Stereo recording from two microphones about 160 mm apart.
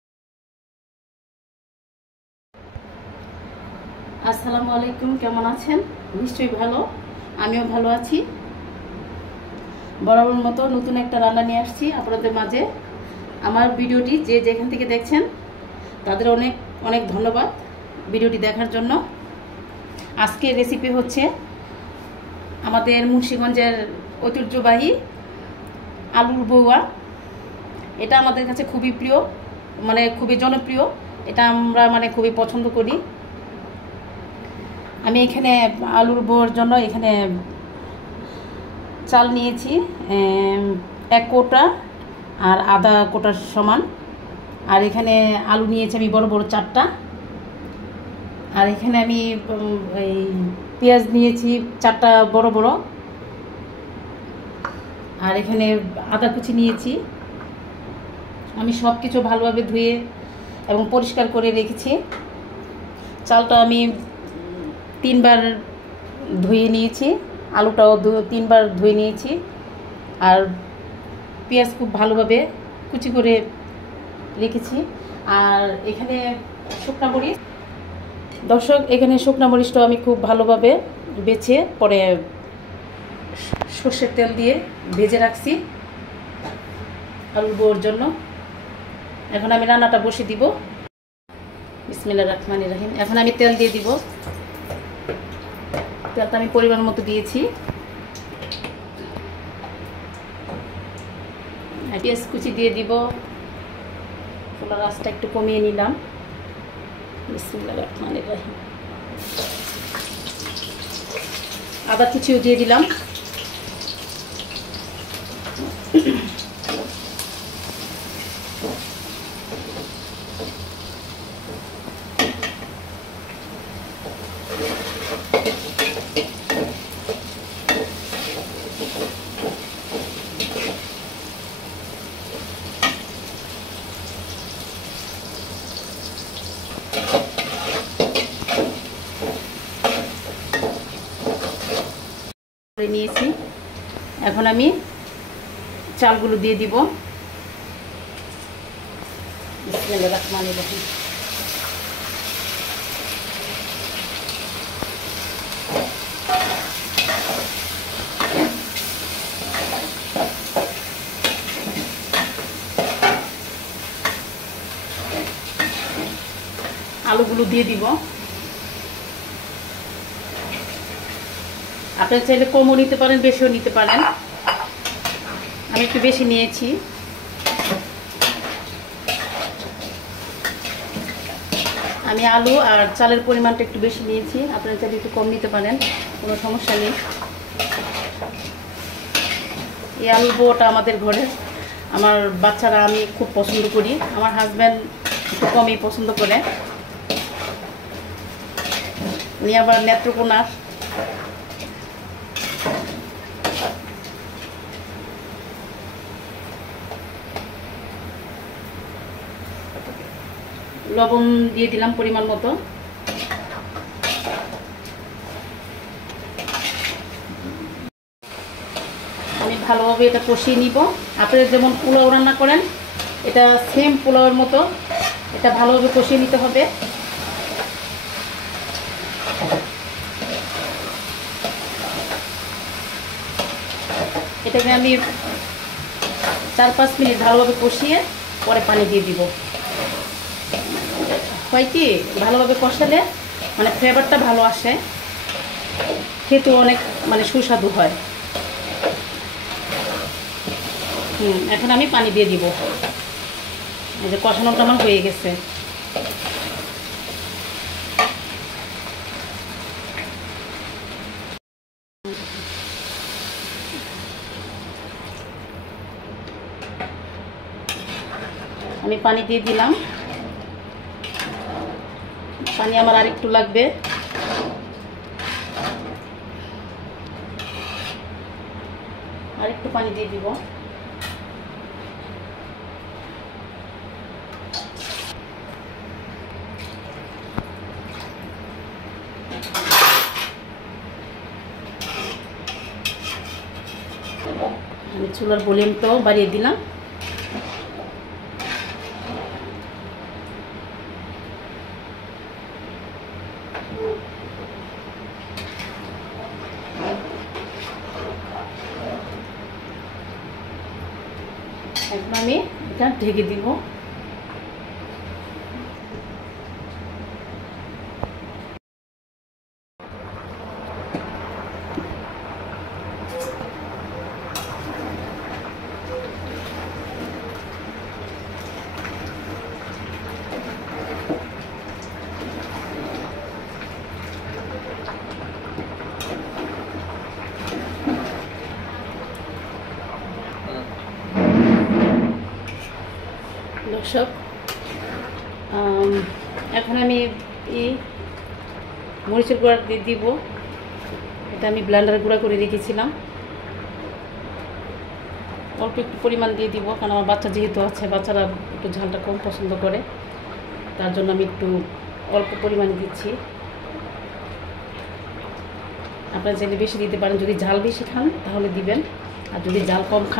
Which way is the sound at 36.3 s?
35° left (ahead or behind).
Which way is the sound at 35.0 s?
50° left (ahead or behind).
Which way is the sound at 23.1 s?
65° left (ahead or behind).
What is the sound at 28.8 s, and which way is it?
A woman's voice, 65° left (ahead or behind).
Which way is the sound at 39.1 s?
30° left (ahead or behind).